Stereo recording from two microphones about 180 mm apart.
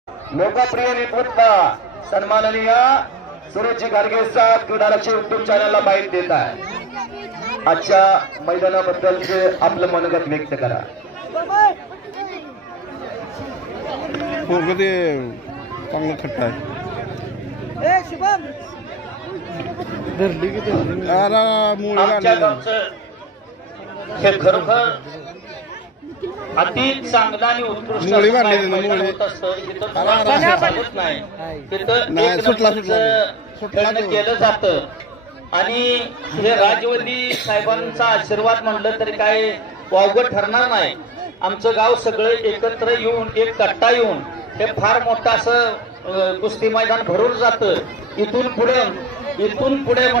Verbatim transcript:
लोकप्रिय नेतृत्व सन्माननीय सुरेशजी गाडगे साहेब क्रीडा लक्ष युट्यूब चॅनलला माहिती देत आहे। आजच्या मैदानाबद्दलचे आपलं मनोगत व्यक्त करा। ते चांगलं खट्टा आहे। ए शुभम धरली की धरली आरा मूळ गाणं हे खरोखर अति चांगला आणि उत्कृष्ट मुळी बांधली मुळी होत नाही तिथं सुटला सुटला केलं जातं आणि हे राजवंदी साहेबांचा आशीर्वाद म्हणलं तरी काय वावगं ठरणार नाही। आमचं गाव सगळं एकत्र येऊन एक कट्टा येऊन हे फार मोठं असं कुस्ती मैदान भरून जातं। इथून पुढे इथून पुढे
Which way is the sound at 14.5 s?
75° left (ahead or behind).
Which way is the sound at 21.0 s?
80° left.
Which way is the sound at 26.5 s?
85° left.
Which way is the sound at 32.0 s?
70° left (ahead or behind).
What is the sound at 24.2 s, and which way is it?
A man's voice, 90° left.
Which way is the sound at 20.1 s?
10° left (ahead or behind).